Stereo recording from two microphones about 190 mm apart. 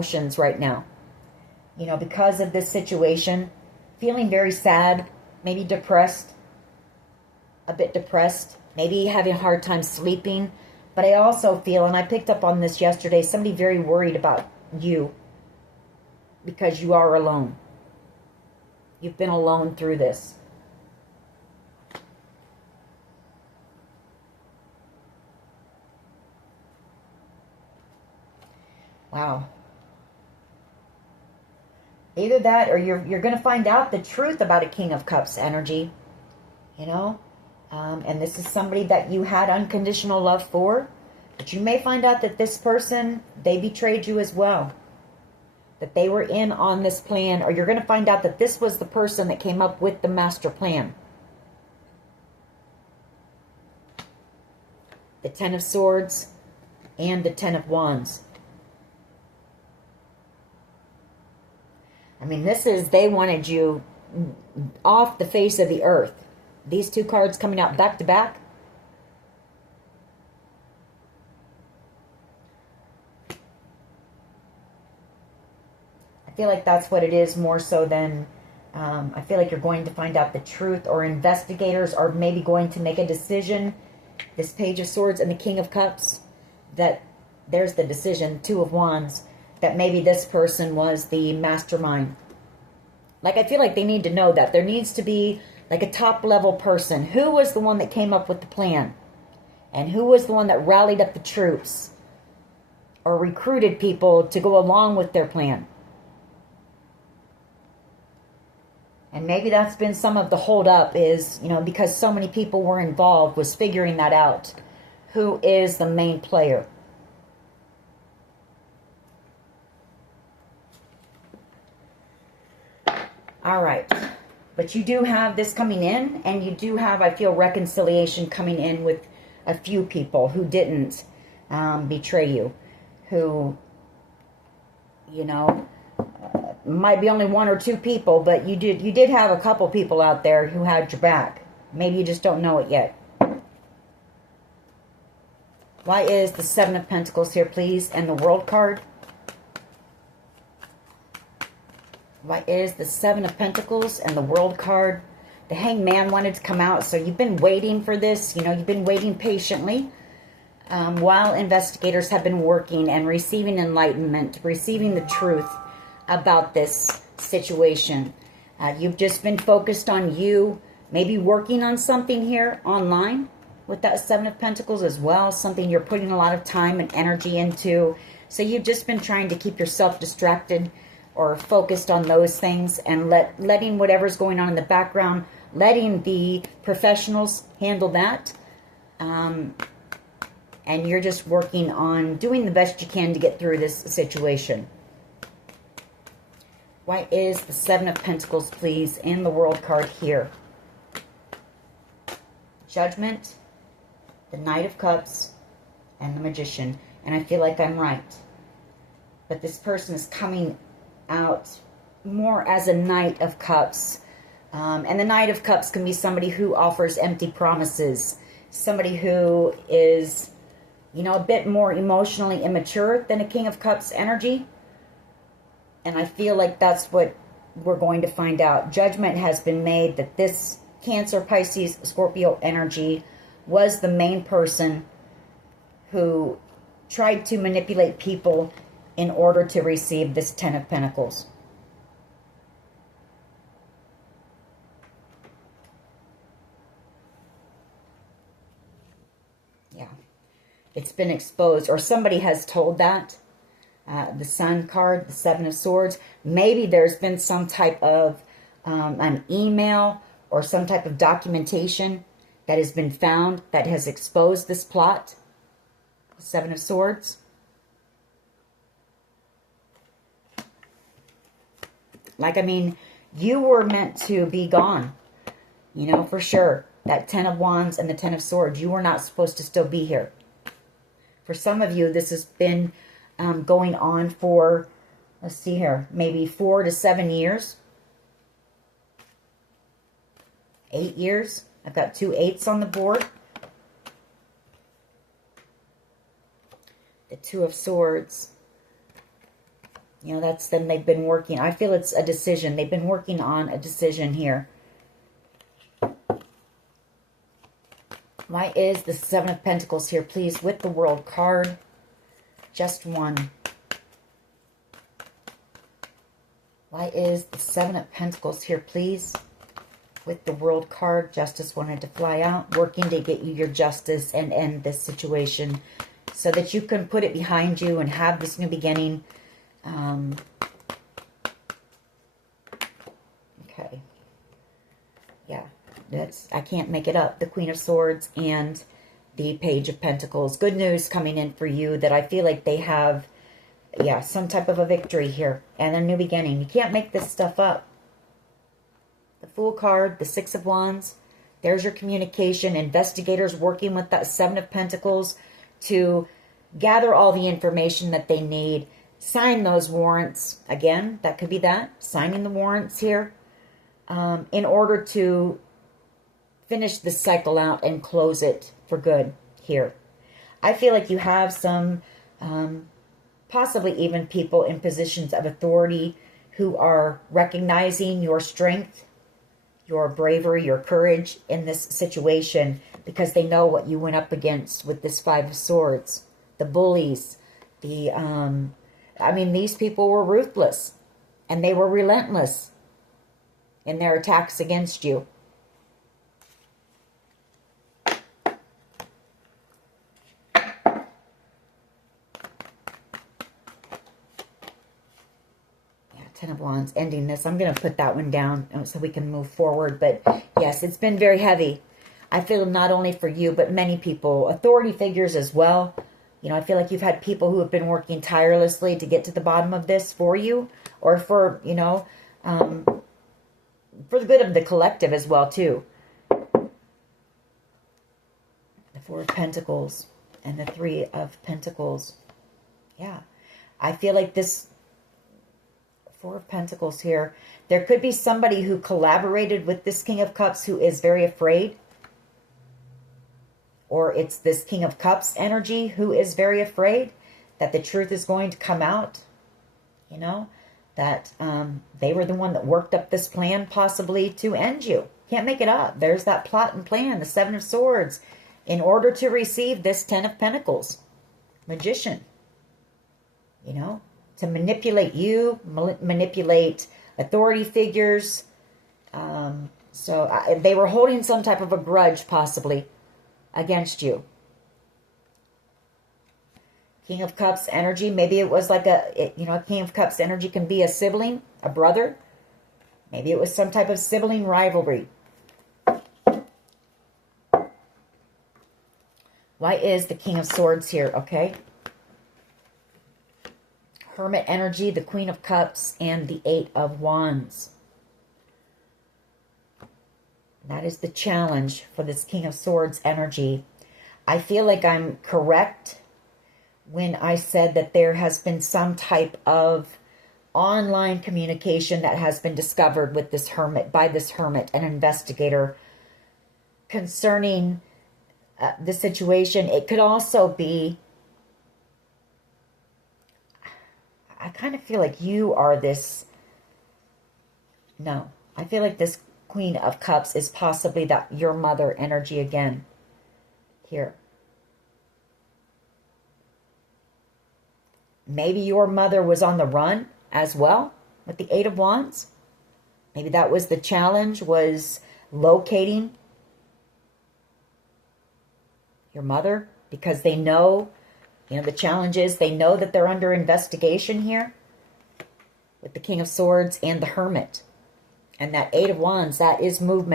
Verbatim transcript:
emotions right now. You know, because of this situation, feeling very sad, maybe depressed, a bit depressed, maybe having a hard time sleeping. But I also feel, and I picked up on this yesterday, somebody very worried about you because you are alone. You've been alone through this. Wow. Either that or you're, you're going to find out the truth about a King of Cups energy. You know? Um, and this is somebody that you had unconditional love for. But you may find out that this person, they betrayed you as well. That they were in on this plan. Or you're going to find out that this was the person that came up with the master plan. The Ten of Swords and the Ten of Wands. I mean, this is, they wanted you off the face of the earth. These two cards coming out back to back. I feel like that's what it is more so than, um, I feel like you're going to find out the truth, or investigators are maybe going to make a decision. This Page of Swords and the King of Cups, that there's the decision, Two of Wands, that maybe this person was the mastermind. Like, I feel like they need to know that. There needs to be like a top level person. Who was the one that came up with the plan? And who was the one that rallied up the troops? Or recruited people to go along with their plan? And maybe that's been some of the hold up is, you know, because so many people were involved, was figuring that out. Who is the main player? All right. But you do have this coming in, and you do have, I feel, reconciliation coming in with a few people who didn't um, betray you. Who, you know, uh, might be only one or two people, but you did, you did have a couple people out there who had your back. Maybe you just don't know it yet. Why is the Seven of Pentacles here, please, and the World card? Why is the Seven of Pentacles and the World card? The Hangman wanted to come out, so you've been waiting for this. You know, you've been waiting patiently um, while investigators have been working and receiving enlightenment, receiving the truth about this situation. Uh, you've just been focused on you, maybe working on something here online with that Seven of Pentacles as well, something you're putting a lot of time and energy into. So you've just been trying to keep yourself distracted or focused on those things, and let letting whatever's going on in the background, letting the professionals handle that. Um, and you're just working on doing the best you can to get through this situation. Why is the Seven of Pentacles, please, in the World card here? Judgment, the Knight of Cups, and the Magician. And I feel like I'm right. But this person is coming out more as a Knight of Cups. Um, and the Knight of Cups can be somebody who offers empty promises. Somebody who is, you know, a bit more emotionally immature than a King of Cups energy. And I feel like that's what we're going to find out. Judgment has been made that this Cancer, Pisces, Scorpio energy was the main person who tried to manipulate people in order to receive this Ten of Pentacles. Yeah. It's been exposed, or somebody has told that. Uh, the Sun card, the Seven of Swords. Maybe there's been some type of um, an email or some type of documentation that has been found that has exposed this plot. The Seven of Swords. Like, I mean, you were meant to be gone, you know, for sure. That Ten of Wands and the Ten of Swords, you were not supposed to still be here. For some of you, this has been um, going on for, let's see here, maybe four to seven years. Eight years. I've got two eights on the board. The Two of Swords. You know, that's them. They've been working. I feel it's a decision. They've been working on a decision here. Why is the Seven of Pentacles here, please, with the World card? Just one. Why is the Seven of Pentacles here, please, with the World card? Justice wanted to fly out, working to get you your justice and end this situation so that you can put it behind you and have this new beginning. Um, okay. Yeah. That's, I can't make it up. The Queen of Swords and the Page of Pentacles. Good news coming in for you that I feel like they have, yeah, some type of a victory here and a new beginning. You can't make this stuff up. The Fool card, the Six of Wands. There's your communication. Investigators working with that Seven of Pentacles to gather all the information that they need. Sign those warrants. Again, that could be that. Signing the warrants here um, in order to finish the cycle out and close it for good here. I feel like you have some, um, possibly even people in positions of authority who are recognizing your strength, your bravery, your courage in this situation because they know what you went up against with this Five of Swords. The bullies, the, um, I mean, these people were ruthless and they were relentless in their attacks against you. Ten of Wands, ending this. I'm going to put that one down so we can move forward. But yes, it's been very heavy. I feel not only for you, but many people, authority figures as well. You know, I feel like you've had people who have been working tirelessly to get to the bottom of this for you, or for, you know, um, for the good of the collective as well, too. The Four of Pentacles and the Three of Pentacles. Yeah. I feel like this Four of Pentacles here. There could be somebody who collaborated with this King of Cups who is very afraid. Or it's this King of Cups energy who is very afraid that the truth is going to come out. You know, that um, they were the one that worked up this plan possibly to end you. Can't make it up. There's that plot and plan, the Seven of Swords, in order to receive this Ten of Pentacles. Magician. You know, to manipulate you, manipulate authority figures. Um, so I, they were holding some type of a grudge possibly against you. King of Cups energy. Maybe it was like a, it, you know, a King of Cups energy can be a sibling, a brother. Maybe it was some type of sibling rivalry. Why is the King of Swords here? Okay. Hermit energy, the Queen of Cups, and the Eight of Wands. That is the challenge for this King of Swords energy. I feel like I'm correct when I said that there has been some type of online communication that has been discovered with this hermit, by this hermit, an investigator, concerning uh, the situation. It could also be, I kind of feel like you are this, no, I feel like this Queen of Cups is possibly that your mother energy again here. Maybe your mother was on the run as well with the Eight of Wands. Maybe that was the challenge, was locating your mother, because they know, you know, the challenge is they know that they're under investigation here with the King of Swords and the Hermit. And that Eight of Wands, that is movement.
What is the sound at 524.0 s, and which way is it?
A woman's voice, 45° right (ahead or behind).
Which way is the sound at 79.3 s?
45° right (ahead or behind).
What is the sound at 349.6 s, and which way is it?
Speech, 50° right (ahead or behind).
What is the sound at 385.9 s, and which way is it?
Speech, 45° right (ahead or behind).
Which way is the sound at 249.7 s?
55° right (ahead or behind).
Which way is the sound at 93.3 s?
50° right (ahead or behind).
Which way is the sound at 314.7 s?
30° right (ahead or behind).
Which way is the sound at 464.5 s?
45° right (ahead or behind).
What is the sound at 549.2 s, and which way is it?
Speech, 45° right (ahead or behind).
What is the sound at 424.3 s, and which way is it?
Speech, 45° right (ahead or behind).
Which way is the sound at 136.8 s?
50° right (ahead or behind).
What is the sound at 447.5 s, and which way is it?
Speech, 45° right (ahead or behind).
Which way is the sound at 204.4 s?
50° right (ahead or behind).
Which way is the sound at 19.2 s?
50° right (ahead or behind).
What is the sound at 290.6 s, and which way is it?
Speech, 45° right (ahead or behind).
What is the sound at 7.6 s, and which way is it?
A woman's voice, 45° right (ahead or behind).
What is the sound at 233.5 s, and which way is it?
Speech, 45° right (ahead or behind).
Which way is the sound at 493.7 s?
50° right (ahead or behind).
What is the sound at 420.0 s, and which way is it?
Speech, 50° right (ahead or behind).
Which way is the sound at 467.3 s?
50° right (ahead or behind).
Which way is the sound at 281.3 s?
50° right (ahead or behind).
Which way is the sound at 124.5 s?
40° right (ahead or behind).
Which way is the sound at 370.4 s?
45° right (ahead or behind).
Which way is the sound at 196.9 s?
55° right (ahead or behind).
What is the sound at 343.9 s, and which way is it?
Speech, 45° right (ahead or behind).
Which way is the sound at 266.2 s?
50° right (ahead or behind).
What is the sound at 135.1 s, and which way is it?
Speech, 50° right (ahead or behind).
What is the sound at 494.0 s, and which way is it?
A woman's voice, 50° right (ahead or behind).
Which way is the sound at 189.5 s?
20° right (ahead or behind).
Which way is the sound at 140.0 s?
45° right (ahead or behind).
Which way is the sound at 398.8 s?
15° right (ahead or behind).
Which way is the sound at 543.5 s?
50° right (ahead or behind).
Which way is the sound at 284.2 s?
25° right (ahead or behind).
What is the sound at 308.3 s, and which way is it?
Speech, 45° right (ahead or behind).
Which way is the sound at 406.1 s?
50° right (ahead or behind).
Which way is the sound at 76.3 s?
50° right (ahead or behind).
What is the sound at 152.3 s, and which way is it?
A woman's voice, 50° right (ahead or behind).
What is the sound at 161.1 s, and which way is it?
Speech, 50° right (ahead or behind).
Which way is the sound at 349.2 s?
45° right (ahead or behind).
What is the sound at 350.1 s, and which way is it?
A woman's voice, 50° right (ahead or behind).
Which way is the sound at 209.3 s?
50° right (ahead or behind).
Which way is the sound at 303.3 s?
50° right (ahead or behind).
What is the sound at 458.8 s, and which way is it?
Speech, 50° right (ahead or behind).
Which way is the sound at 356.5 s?
45° right (ahead or behind).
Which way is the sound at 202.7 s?
50° right (ahead or behind).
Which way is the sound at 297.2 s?
50° right (ahead or behind).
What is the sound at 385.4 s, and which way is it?
Speech, 25° right (ahead or behind).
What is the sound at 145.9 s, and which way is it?
Speech, 50° right (ahead or behind).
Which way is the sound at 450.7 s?
45° right (ahead or behind).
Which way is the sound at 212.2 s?
55° right (ahead or behind).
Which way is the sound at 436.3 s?
45° right (ahead or behind).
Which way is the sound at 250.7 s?
50° right (ahead or behind).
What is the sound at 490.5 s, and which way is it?
A woman's voice, 45° right (ahead or behind).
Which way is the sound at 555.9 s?
50° right (ahead or behind).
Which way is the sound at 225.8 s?
50° right (ahead or behind).